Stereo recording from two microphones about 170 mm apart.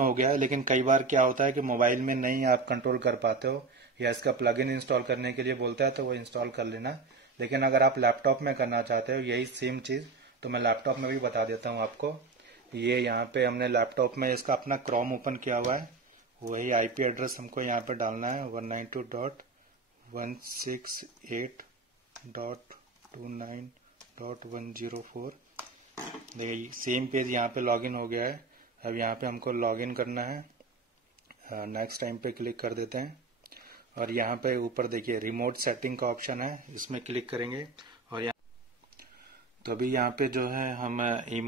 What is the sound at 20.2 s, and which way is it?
Speech, 60° right (ahead or behind).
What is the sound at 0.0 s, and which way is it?
Speech, 55° right (ahead or behind).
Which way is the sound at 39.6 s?
60° right (ahead or behind).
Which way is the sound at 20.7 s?
55° right (ahead or behind).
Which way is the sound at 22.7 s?
50° right (ahead or behind).